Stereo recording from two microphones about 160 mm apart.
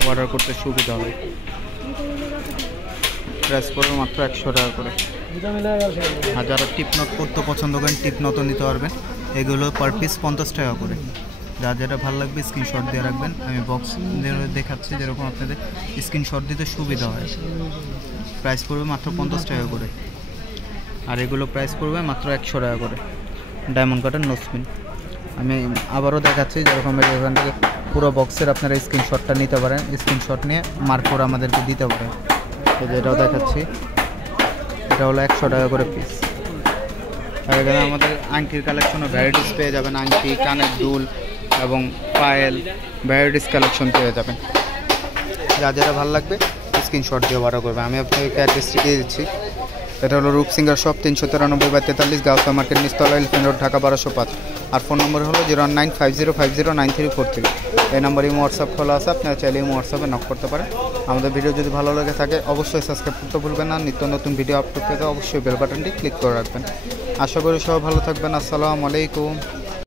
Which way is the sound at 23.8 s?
25° right (ahead or behind).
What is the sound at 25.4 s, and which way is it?
Speech, 30° right (ahead or behind).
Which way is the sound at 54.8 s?
15° left (ahead or behind).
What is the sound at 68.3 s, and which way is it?
Speech, 20° left (ahead or behind).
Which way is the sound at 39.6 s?
Centre (ahead or behind).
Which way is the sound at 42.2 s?
10° right (ahead or behind).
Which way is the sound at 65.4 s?
5° right (ahead or behind).